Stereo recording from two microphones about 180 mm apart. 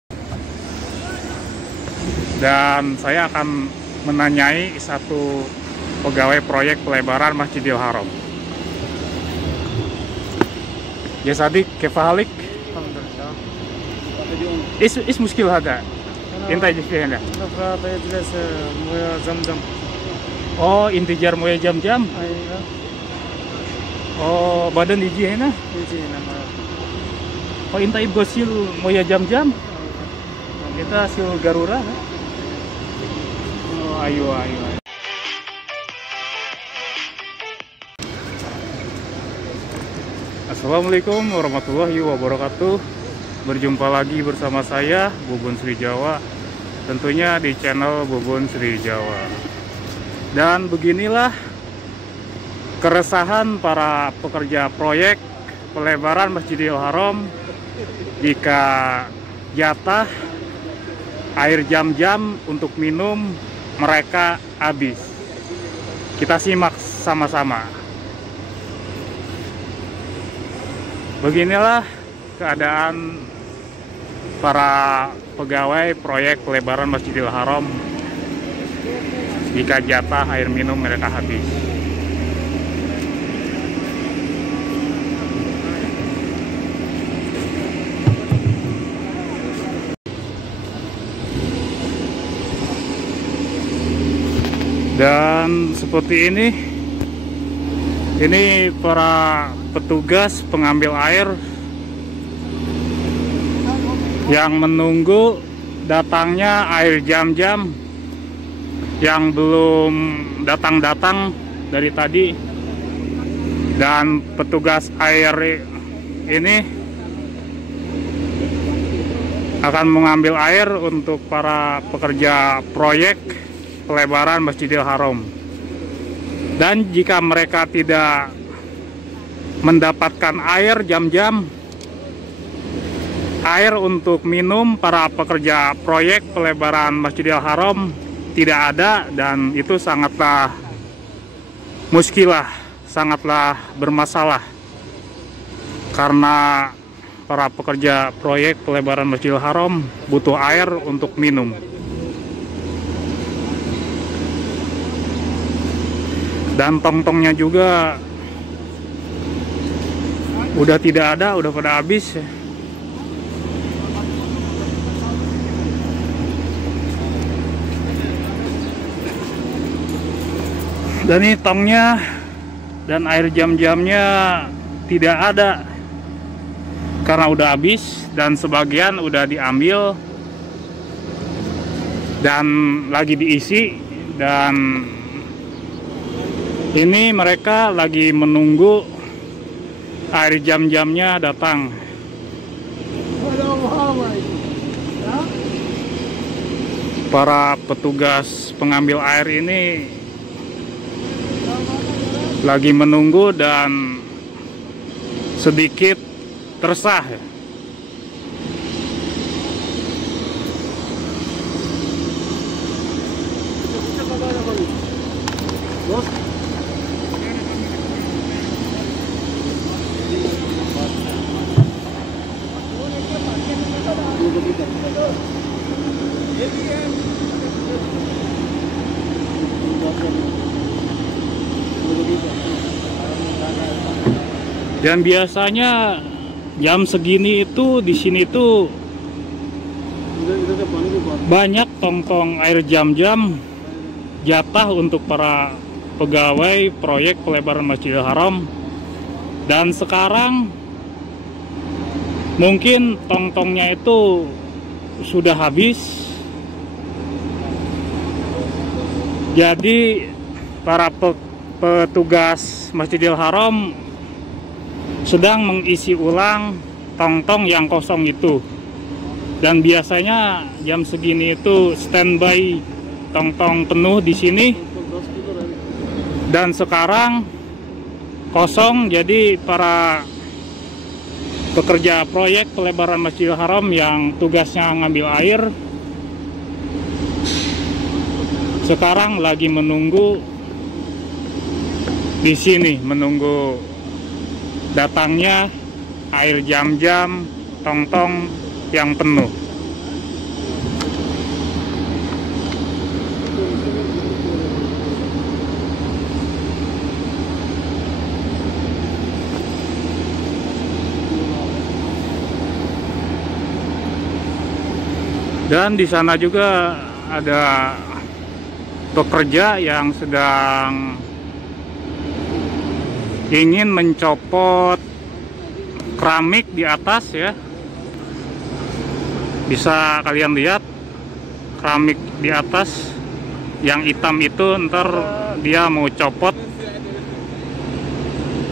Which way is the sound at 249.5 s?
35° left (ahead or behind).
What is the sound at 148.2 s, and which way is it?
Speech, 5° right (ahead or behind).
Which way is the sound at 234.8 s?
15° left (ahead or behind).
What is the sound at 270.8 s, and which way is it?
Speech, 35° left (ahead or behind).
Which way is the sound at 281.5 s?
25° left (ahead or behind).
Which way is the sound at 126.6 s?
25° left (ahead or behind).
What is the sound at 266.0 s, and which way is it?
A man's voice, 10° left (ahead or behind).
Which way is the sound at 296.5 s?
20° left (ahead or behind).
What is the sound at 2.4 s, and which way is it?
Speech, centre (ahead or behind).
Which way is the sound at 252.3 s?
40° left (ahead or behind).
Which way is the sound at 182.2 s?
15° left (ahead or behind).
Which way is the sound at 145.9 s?
15° left (ahead or behind).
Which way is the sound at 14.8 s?
Centre (ahead or behind).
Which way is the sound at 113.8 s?
15° left (ahead or behind).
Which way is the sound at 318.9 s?
15° left (ahead or behind).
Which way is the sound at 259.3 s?
35° left (ahead or behind).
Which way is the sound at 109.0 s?
10° left (ahead or behind).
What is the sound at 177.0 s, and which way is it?
A man's voice, 10° left (ahead or behind).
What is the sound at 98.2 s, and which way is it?
Speech, 25° left (ahead or behind).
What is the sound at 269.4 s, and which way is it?
Speech, 35° left (ahead or behind).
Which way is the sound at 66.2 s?
10° left (ahead or behind).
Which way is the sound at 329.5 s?
5° right (ahead or behind).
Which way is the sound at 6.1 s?
Centre (ahead or behind).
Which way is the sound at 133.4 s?
15° left (ahead or behind).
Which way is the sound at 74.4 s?
10° right (ahead or behind).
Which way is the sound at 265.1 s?
40° left (ahead or behind).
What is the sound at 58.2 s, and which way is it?
Speech, 10° left (ahead or behind).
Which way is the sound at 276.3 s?
20° left (ahead or behind).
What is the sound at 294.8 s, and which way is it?
Speech, 35° left (ahead or behind).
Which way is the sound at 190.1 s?
20° left (ahead or behind).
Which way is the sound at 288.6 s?
40° left (ahead or behind).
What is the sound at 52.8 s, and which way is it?
Speech, 5° left (ahead or behind).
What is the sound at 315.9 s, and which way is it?
Speech, 5° left (ahead or behind).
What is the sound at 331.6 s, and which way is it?
Speech, 5° right (ahead or behind).